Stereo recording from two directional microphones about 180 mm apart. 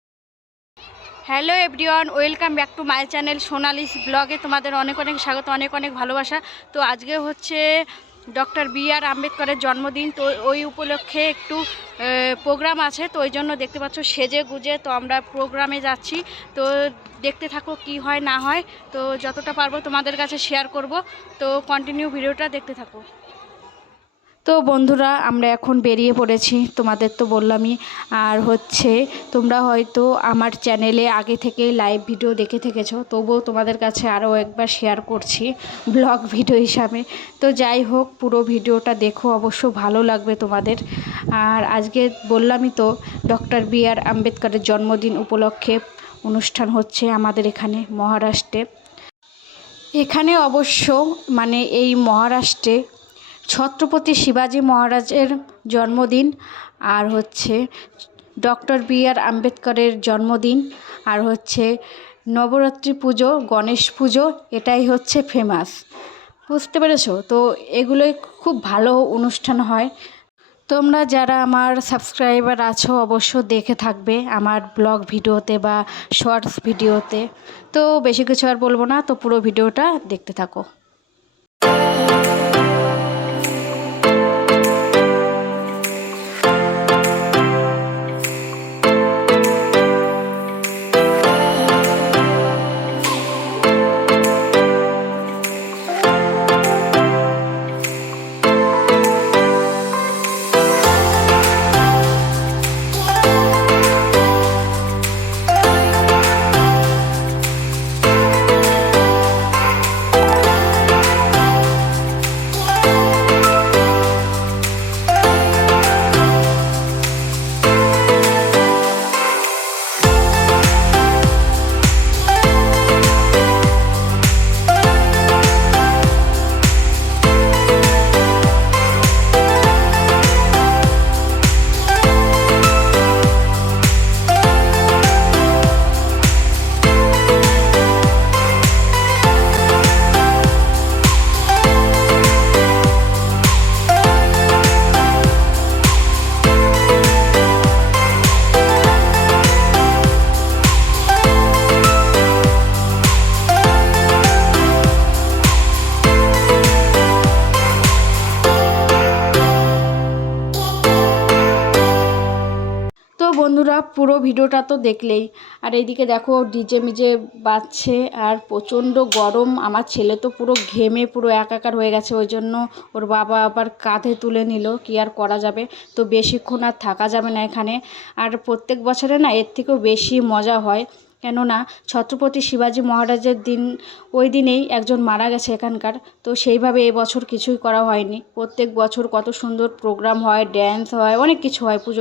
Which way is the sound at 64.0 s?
40° left (ahead or behind).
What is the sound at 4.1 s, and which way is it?
Speech, 5° right (ahead or behind).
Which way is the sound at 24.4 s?
50° left (ahead or behind).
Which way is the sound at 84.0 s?
Centre (ahead or behind).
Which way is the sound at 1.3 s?
5° right (ahead or behind).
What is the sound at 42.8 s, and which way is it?
A woman's voice, 50° left (ahead or behind).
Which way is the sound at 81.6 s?
Centre (ahead or behind).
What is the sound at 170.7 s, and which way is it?
Speech, 35° left (ahead or behind).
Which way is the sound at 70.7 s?
50° left (ahead or behind).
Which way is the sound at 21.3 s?
Centre (ahead or behind).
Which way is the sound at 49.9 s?
50° left (ahead or behind).